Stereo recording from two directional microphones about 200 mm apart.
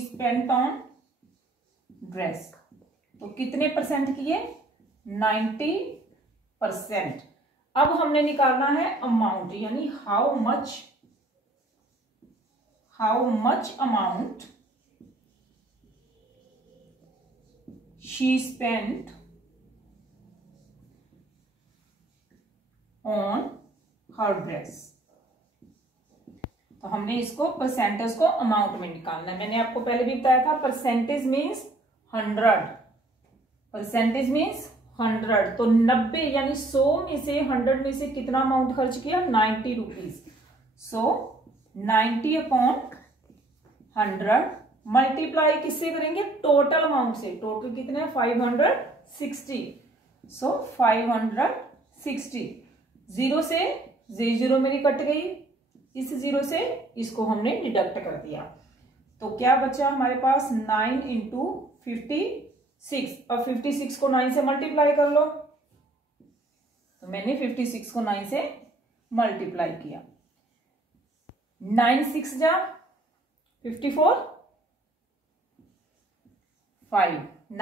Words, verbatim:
spent on dress. तो कितने percent किए? Ninety percent. अब हमने निकालना है अमाउंट, यानी how much how much amount she spent on her dress. तो हमने इसको परसेंटेज को अमाउंट में निकालना है. मैंने आपको पहले भी बताया था percentage means hundred. Percentage means hundred. तो नब्बे यानी सौ में से हंड्रेड में से कितना अमाउंट खर्च किया? Ninety rupees. So ninety upon hundred multiply किससे करेंगे? टोटल अमाउंट से. टोटल कितना है? Five hundred sixty. So five hundred sixty. Zero से जी जीरो मेरी कट गई, इस जीरो से इसको हमने डिडक्ट कर दिया. तो क्या बचा हमारे पास? Nine into fifty six. अब फिफ्टी सिक्स को नाइन से मल्टीप्लाई कर लो. तो मैंने फिफ्टी सिक्स को नाइन से मल्टीप्लाई किया. नाइन सिक्स जा फिफ्टी फोर, फाइव.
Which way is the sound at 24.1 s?
15° left (ahead or behind).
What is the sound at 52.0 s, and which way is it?
A woman's voice, 15° left (ahead or behind).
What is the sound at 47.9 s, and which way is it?
A woman's voice, 25° left (ahead or behind).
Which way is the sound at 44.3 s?
10° left (ahead or behind).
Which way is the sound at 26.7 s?
10° left (ahead or behind).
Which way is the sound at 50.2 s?
10° left (ahead or behind).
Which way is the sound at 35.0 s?
20° left (ahead or behind).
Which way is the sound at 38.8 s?
25° left (ahead or behind).